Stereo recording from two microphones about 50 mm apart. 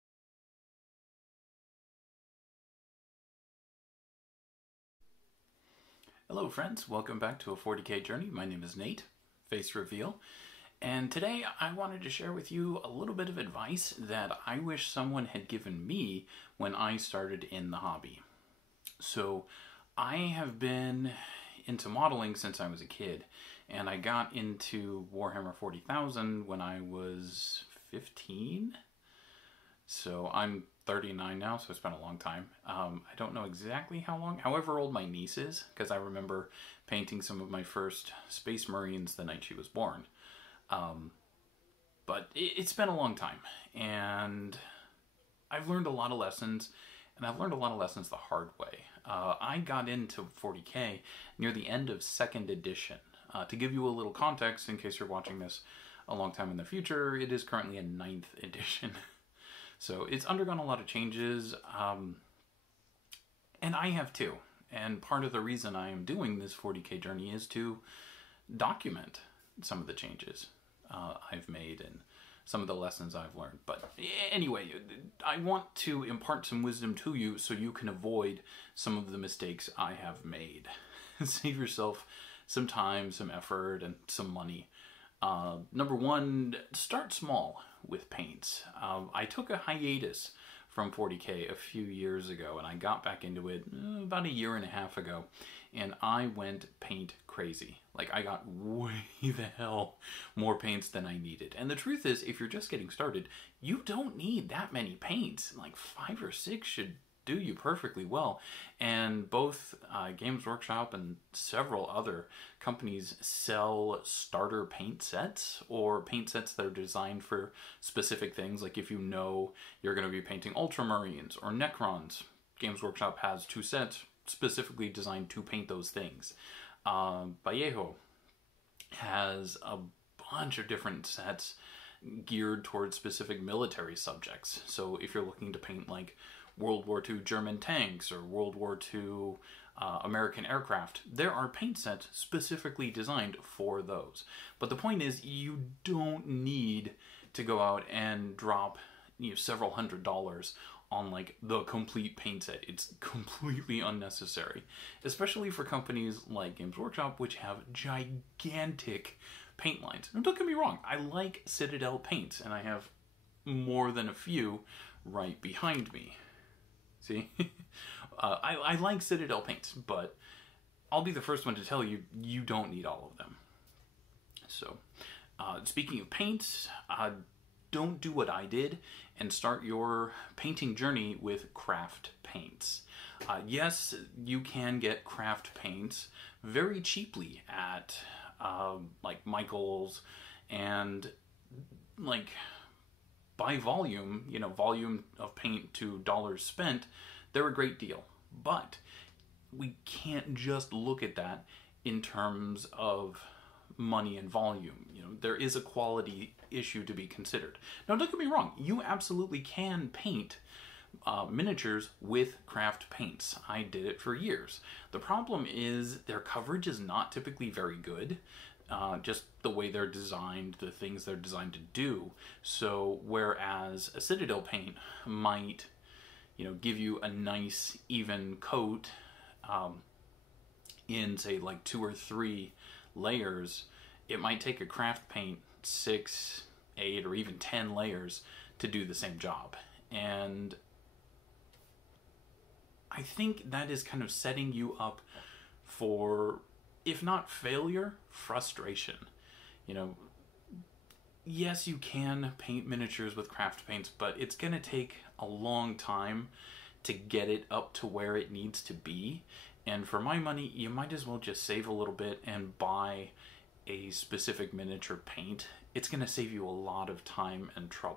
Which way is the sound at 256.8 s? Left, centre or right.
Right.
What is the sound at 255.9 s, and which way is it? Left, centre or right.
Speech, centre.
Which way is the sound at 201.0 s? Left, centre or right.
Centre.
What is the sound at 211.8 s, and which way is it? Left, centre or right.
Speech, right.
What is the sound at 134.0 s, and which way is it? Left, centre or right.
Speech, centre.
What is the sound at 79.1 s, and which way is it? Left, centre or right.
Speech, right.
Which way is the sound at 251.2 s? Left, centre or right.
Right.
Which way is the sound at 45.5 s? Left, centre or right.
Right.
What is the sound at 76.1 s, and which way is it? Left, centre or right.
Speech, right.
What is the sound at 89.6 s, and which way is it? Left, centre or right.
Speech, right.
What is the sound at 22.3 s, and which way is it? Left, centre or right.
Speech, right.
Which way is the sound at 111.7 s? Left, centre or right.
Right.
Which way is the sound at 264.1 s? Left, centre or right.
Centre.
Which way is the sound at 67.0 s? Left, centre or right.
Centre.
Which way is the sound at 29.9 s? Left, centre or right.
Centre.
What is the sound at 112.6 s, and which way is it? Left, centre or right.
Speech, centre.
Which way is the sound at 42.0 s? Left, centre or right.
Right.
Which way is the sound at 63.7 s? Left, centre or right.
Right.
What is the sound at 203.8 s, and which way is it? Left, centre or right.
Speech, centre.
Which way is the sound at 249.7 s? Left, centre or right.
Right.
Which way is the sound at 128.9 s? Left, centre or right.
Right.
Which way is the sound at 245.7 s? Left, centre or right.
Centre.